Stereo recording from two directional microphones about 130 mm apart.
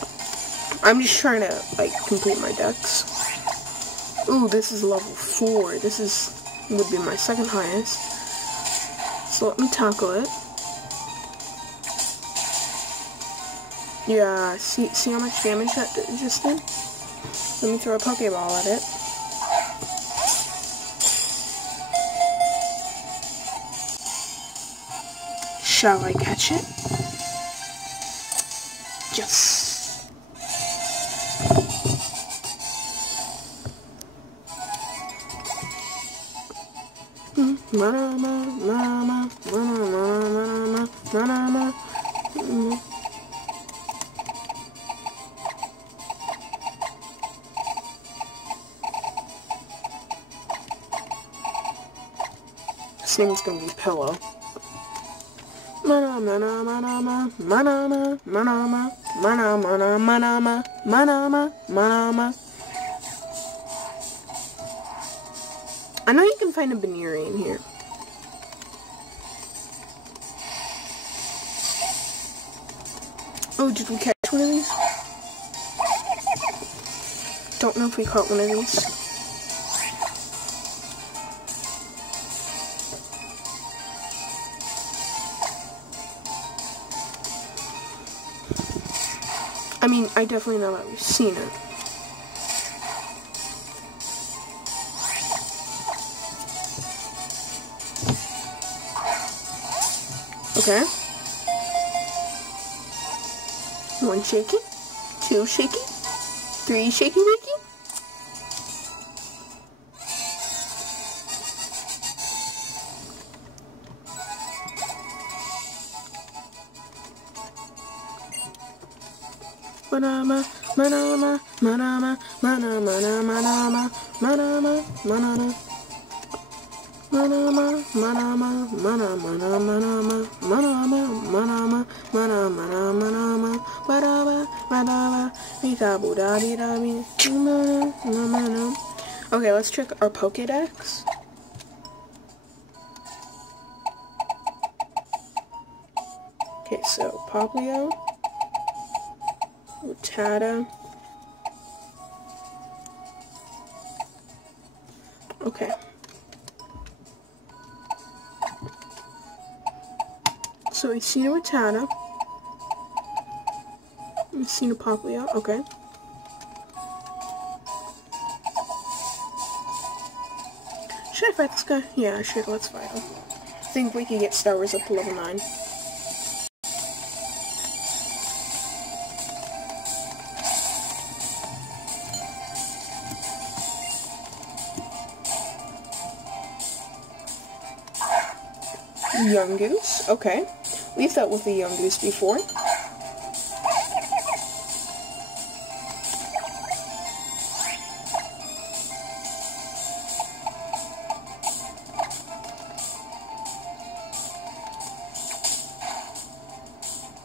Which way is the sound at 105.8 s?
45° right (ahead or behind).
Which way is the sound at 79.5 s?
35° right (ahead or behind).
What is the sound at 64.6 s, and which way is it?
Music, 35° right (ahead or behind).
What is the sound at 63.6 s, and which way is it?
Tambourine, 40° right (ahead or behind).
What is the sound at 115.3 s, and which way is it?
Music, 45° right (ahead or behind).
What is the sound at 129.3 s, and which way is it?
Music, 30° right (ahead or behind).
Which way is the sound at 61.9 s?
45° left (ahead or behind).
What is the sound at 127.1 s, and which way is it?
Music, 40° right (ahead or behind).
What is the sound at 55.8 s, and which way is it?
Speech, 15° right (ahead or behind).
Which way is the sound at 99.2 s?
40° right (ahead or behind).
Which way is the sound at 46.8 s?
40° right (ahead or behind).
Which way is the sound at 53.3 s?
40° right (ahead or behind).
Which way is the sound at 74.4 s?
40° right (ahead or behind).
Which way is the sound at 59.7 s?
45° left (ahead or behind).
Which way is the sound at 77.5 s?
40° right (ahead or behind).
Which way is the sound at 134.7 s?
15° right (ahead or behind).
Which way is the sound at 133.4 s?
25° right (ahead or behind).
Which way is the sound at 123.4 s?
40° right (ahead or behind).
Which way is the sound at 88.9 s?
40° right (ahead or behind).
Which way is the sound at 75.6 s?
40° right (ahead or behind).